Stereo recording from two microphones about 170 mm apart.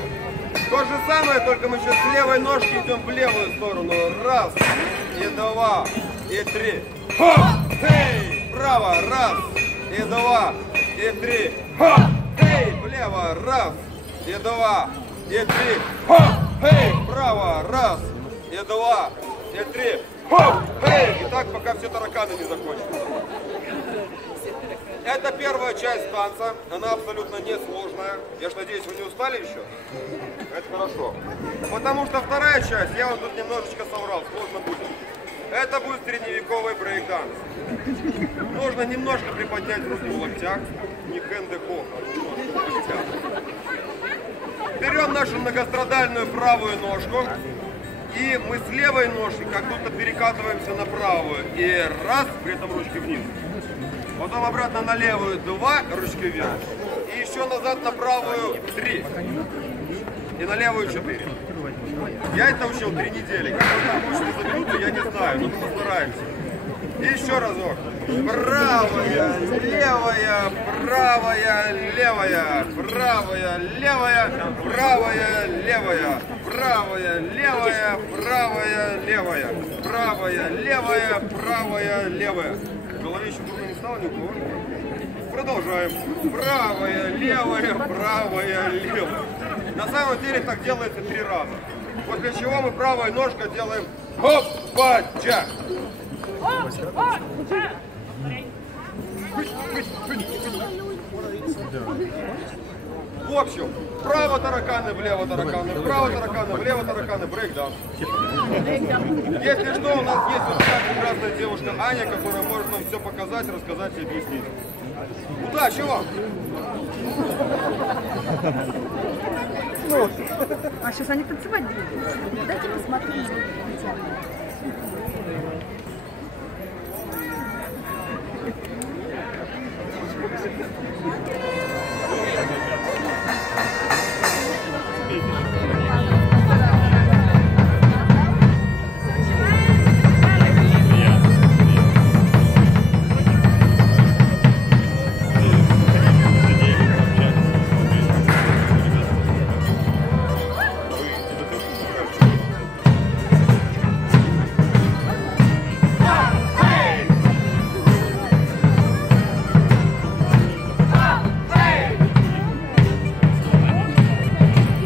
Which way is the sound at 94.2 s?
Centre (ahead or behind).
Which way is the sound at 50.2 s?
Centre (ahead or behind).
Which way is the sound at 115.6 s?
Centre (ahead or behind).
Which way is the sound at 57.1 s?
5° right (ahead or behind).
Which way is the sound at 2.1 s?
10° right (ahead or behind).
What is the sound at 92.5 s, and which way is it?
A man's voice, 10° right (ahead or behind).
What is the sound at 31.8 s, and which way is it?
Speech, centre (ahead or behind).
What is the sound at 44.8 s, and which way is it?
Speech, centre (ahead or behind).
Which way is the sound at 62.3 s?
Centre (ahead or behind).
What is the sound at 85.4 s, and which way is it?
Speech, centre (ahead or behind).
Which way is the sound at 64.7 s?
Centre (ahead or behind).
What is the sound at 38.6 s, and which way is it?
Speech, centre (ahead or behind).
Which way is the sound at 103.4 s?
Centre (ahead or behind).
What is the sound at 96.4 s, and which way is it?
Speech, 10° right (ahead or behind).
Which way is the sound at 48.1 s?
Centre (ahead or behind).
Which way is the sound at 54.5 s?
Centre (ahead or behind).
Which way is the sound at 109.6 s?
5° right (ahead or behind).